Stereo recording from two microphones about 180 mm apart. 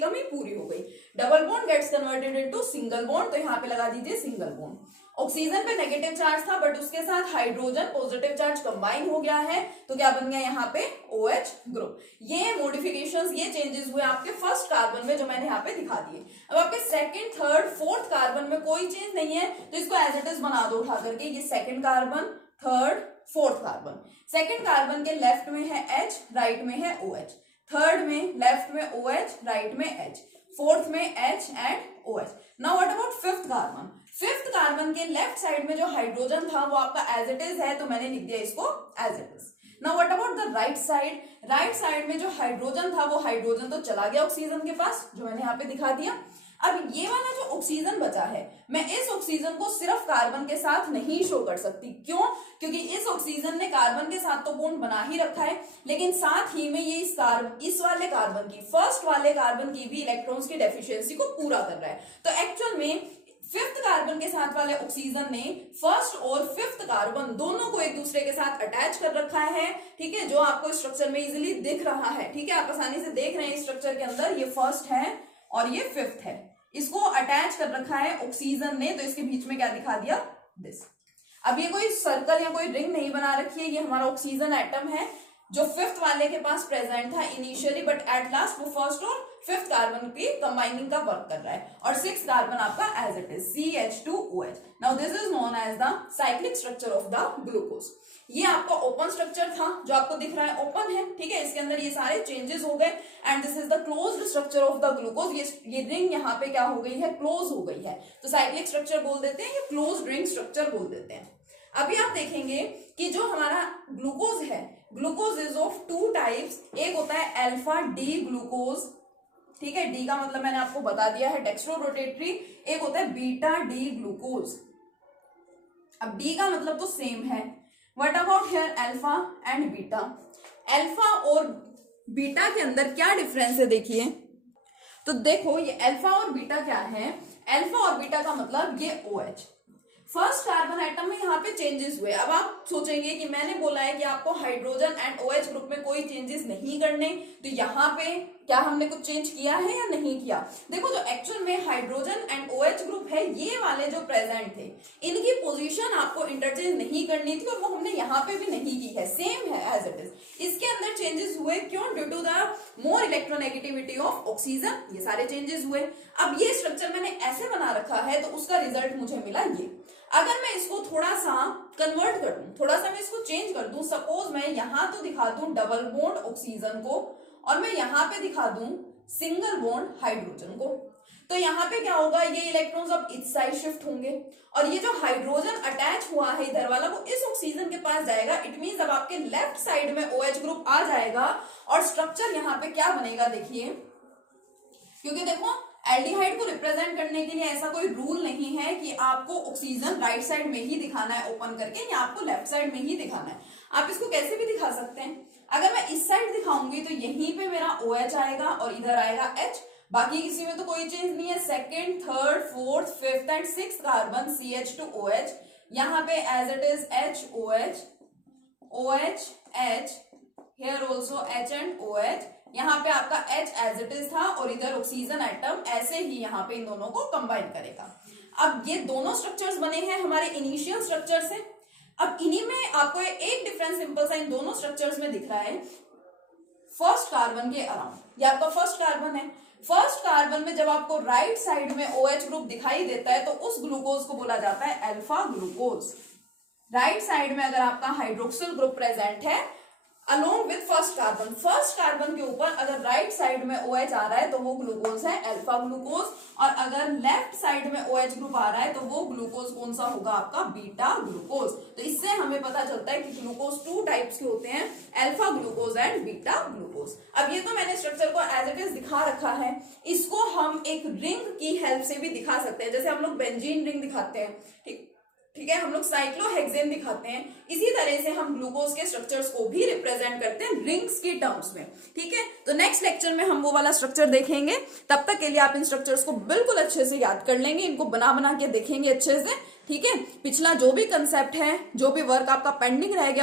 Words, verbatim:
कमी पूरी हो गई। Double bond gets converted into single bond, तो यहाँ पे लगा दीजिए सिंगल बॉन्ड। ऑक्सीजन पे नेगेटिव चार्ज था बट उसके साथ हाइड्रोजन पॉजिटिव चार्ज कंबाइन हो गया है, तो क्या बन गया यहाँ पे OH ग्रुप। ये मॉडिफिकेशंस, ये चेंजेस हुए आपके फर्स्ट कार्बन में जो मैंने यहाँ पे दिखा दिए। अब आपके सेकंड, थर्ड, फोर्थ कार्बन में कोई चेंज नहीं है, तो इसको एज इट इज बना दो उठा करके। ये second carbon, third, fourth carbon. Second carbon के लेफ्ट में है H, राइट में है OH। थर्ड में लेफ्ट में OH, राइट में H। फोर्थ में H and OH। Now what about fifth carbon? Fifth carbon के लेफ्ट साइड में जो हाइड्रोजन था वो आपका एज इट इज है, तो मैंने लिख दिया इसको as it is. Now what about the right side? Right side में जो हाइड्रोजन था वो हाइड्रोजन तो चला गया ऑक्सीजन के पास, जो मैंने यहाँ पे दिखा दिया। अब ये वाला जो ऑक्सीजन बचा है, मैं इस ऑक्सीजन को सिर्फ कार्बन के साथ नहीं शो कर सकती। क्यों? क्योंकि इस ऑक्सीजन ने कार्बन के साथ तो बॉन्ड बना ही रखा है, लेकिन साथ ही में ये इस कार्बन इस वाले कार्बन की, फर्स्ट वाले कार्बन की भी इलेक्ट्रॉन्स की डेफिशिएंसी को पूरा कर रहा है। तो एक्चुअल में फिफ्थ कार्बन के साथ वाले ऑक्सीजन ने फर्स्ट और फिफ्थ कार्बन दोनों को एक दूसरे के साथ अटैच कर रखा है, ठीक है, जो आपको स्ट्रक्चर में इजिली दिख रहा है, ठीक है, आप आसानी से देख रहे हैं स्ट्रक्चर के अंदर। ये फर्स्ट है और ये फिफ्थ है, इसको अटैच कर रखा है ऑक्सीजन ने, तो इसके बीच में क्या दिखा दिया? दिस। अब ये कोई सर्कल या कोई रिंग नहीं बना रखी है, ये हमारा ऑक्सीजन एटम है जो फिफ्थ वाले के पास प्रेजेंट था इनिशियली, बट एट लास्ट वो फर्स्ट और फिफ्थ कार्बन की कंबाइनिंग का वर्क कर रहा है। और सिक्स कार्बन आपका as it is C H two O H. Now this is known as the cyclic structure of the glucose. ये आपका ओपन स्ट्रक्चर था जो आपको दिख रहा है ओपन है, ठीक है, इसके अंदर ये सारे चेंजेस हो गए and this is the closed structure of the glucose. ये ये रिंग यहाँ पे क्या हो गई है? क्लोज हो गई है, तो साइक्लिक स्ट्रक्चर बोल देते हैं, ये क्लोज्ड रिंग स्ट्रक्चर बोल देते हैं। अभी आप देखेंगे कि जो हमारा ग्लूकोज है, glucose is of two types. एक होता है अल्फा डी ग्लूकोज, ठीक है, डी का मतलब मैंने आपको बता दिया है डेक्स्ट्रो रोटेटरी। एक होता है बीटा डी ग्लूकोज। अब डी का मतलब तो सेम है। What about here alpha and beta? Alpha और बीटा के अंदर क्या डिफरेंस है देखिए, तो देखो ये अल्फा और बीटा क्या है? अल्फा और बीटा का मतलब ये OH। फर्स्ट कार्बन एटम में यहाँ पे चेंजेस हुए। अब आप सोचेंगे कि मैंने बोला है कि आपको हाइड्रोजन एंड OH ग्रुप में कोई चेंजेस नहीं करने, तो यहाँ पे क्या हमने कुछ चेंज किया है या नहीं किया? देखो जो एक्चुअल में हाइड्रोजन एंड OH ग्रुप है, ये वाले जो प्रेजेंट थे, इनकी पोजीशन आपको इंटरचेंज नहीं करनी थी और वो हमने यहाँ पे भी नहीं की है, सेम है एज इट इज। इसके अंदर चेंजेस हुए क्यों? Due to the more electronegativity of oxygen, ये सारे चेंजेस हुए। अब ये स्ट्रक्चर मैंने ऐसे बना रखा है, तो उसका रिजल्ट मुझे मिला ये। अगर मैं इसको थोड़ा सा कन्वर्ट कर दूं, थोड़ा सा मैं इसको चेंज कर दूं, सपोज मैं यहां तो दिखा दूं डबल बॉन्ड ऑक्सीजन को और मैं यहां पे दिखा दूं सिंगल बॉन्ड हाइड्रोजन को, तो यहाँ पे क्या होगा? ये इलेक्ट्रॉन्स अब इस साइड शिफ्ट होंगे और ये जो हाइड्रोजन अटैच हुआ है इधर वाला, वो इस ऑक्सीजन के पास जाएगा। इट मींस अब आपके लेफ्ट साइड में OH ग्रुप आ जाएगा और स्ट्रक्चर यहाँ पे क्या बनेगा देखिए, क्योंकि देखो एल्डिहाइड को रिप्रेजेंट करने के लिए ऐसा कोई रूल नहीं है कि आपको ऑक्सीजन राइट साइड में ही दिखाना है ओपन करके या आपको लेफ्ट साइड में ही दिखाना है। आप इसको कैसे भी दिखा सकते हैं। अगर मैं इस साइड दिखाऊंगी तो यहीं पे मेरा OH आएगा और इधर आएगा H, बाकी किसी में तो कोई चेंज नहीं है। Second, third, fourth, fifth and six carbon C H two O H, यहाँ पे as it is H O H, OH H, here also H and OH, यहाँ पे आपका H एज इट इज था और इधर ऑक्सीजन एटम ऐसे ही यहाँ पे इन दोनों को कंबाइन करेगा। अब ये दोनों स्ट्रक्चर्स बने हैं हमारे इनिशियल स्ट्रक्चर से। अब इन्हीं में आपको एक डिफरेंस सिंपल सा इन दोनों स्ट्रक्चर्स में दिख रहा है, फर्स्ट कार्बन के अराउंड। ये आपका फर्स्ट कार्बन है। फर्स्ट कार्बन में जब आपको राइट साइड में OH ग्रुप दिखाई देता है तो उस ग्लूकोज को बोला जाता है अल्फा ग्लूकोज। राइट साइड में अगर आपका हाइड्रोक्सिल ग्रुप प्रेजेंट है along with first carbon, first carbon के ऊपर अगर राइट साइड में OH आ रहा है तो वो ग्लूकोज है अल्फा ग्लूकोज, और अगर लेफ्ट साइड में OH ग्रुप आ रहा है तो वो ग्लूकोज कौन सा होगा? आपका बीटा ग्लूकोज। तो इससे हमें पता चलता है कि ग्लूकोज टू टाइप्स के होते हैं, alpha glucose and beta glucose. अब ये तो मैंने स्ट्रक्चर को एज इट इज दिखा रखा है, इसको हम एक रिंग की हेल्प से भी दिखा सकते हैं। जैसे हम लोग बेंजीन रिंग दिखाते हैं, ठीक ठीक है, हम लोग साइक्लोहेक्सेन दिखाते हैं, इसी तरह से हम ग्लूकोज के स्ट्रक्चर्स को भी रिप्रेजेंट करते हैं रिंग्स की टर्म्स में। ठीक है, तो नेक्स्ट लेक्चर में हम वो वाला स्ट्रक्चर देखेंगे। तब तक के लिए आप इन स्ट्रक्चर्स को बिल्कुल अच्छे से याद कर लेंगे, इनको बना बना के देखेंगे अच्छे से। ठीक है, पिछला जो भी कंसेप्ट है, जो भी वर्क आपका पेंडिंग रह गया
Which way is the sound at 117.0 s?
10° right (ahead or behind).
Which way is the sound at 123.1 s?
10° right (ahead or behind).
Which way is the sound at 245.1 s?
Centre (ahead or behind).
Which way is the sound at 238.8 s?
40° right (ahead or behind).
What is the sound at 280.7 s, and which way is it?
A woman's voice, 70° right (ahead or behind).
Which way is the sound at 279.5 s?
40° right (ahead or behind).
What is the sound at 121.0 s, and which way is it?
A woman's voice, 25° right (ahead or behind).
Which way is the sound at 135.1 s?
10° right (ahead or behind).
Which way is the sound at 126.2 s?
10° right (ahead or behind).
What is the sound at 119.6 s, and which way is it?
A woman's voice, 10° right (ahead or behind).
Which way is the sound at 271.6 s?
45° right (ahead or behind).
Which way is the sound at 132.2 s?
75° right (ahead or behind).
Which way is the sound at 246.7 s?
Centre (ahead or behind).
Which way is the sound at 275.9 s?
45° right (ahead or behind).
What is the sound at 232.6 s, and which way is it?
A woman's voice, 40° right (ahead or behind).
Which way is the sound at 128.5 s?
20° right (ahead or behind).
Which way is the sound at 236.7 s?
20° right (ahead or behind).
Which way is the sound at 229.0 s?
35° right (ahead or behind).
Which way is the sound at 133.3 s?
35° right (ahead or behind).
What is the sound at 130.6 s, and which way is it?
A woman's voice, 35° right (ahead or behind).